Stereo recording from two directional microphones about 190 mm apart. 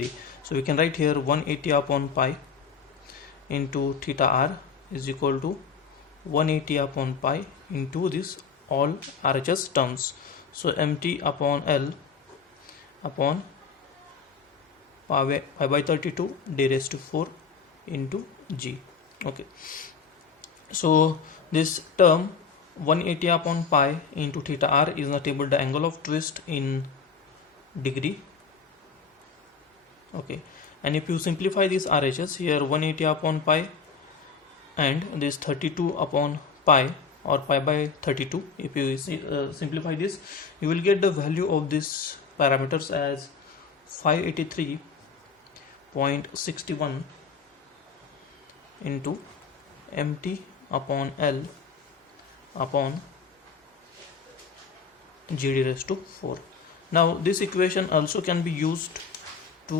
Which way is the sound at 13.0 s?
50° left (ahead or behind).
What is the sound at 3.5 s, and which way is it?
Speech, 50° left (ahead or behind).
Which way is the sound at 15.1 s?
45° left (ahead or behind).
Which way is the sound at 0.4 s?
50° left (ahead or behind).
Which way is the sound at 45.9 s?
45° left (ahead or behind).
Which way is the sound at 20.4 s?
45° left (ahead or behind).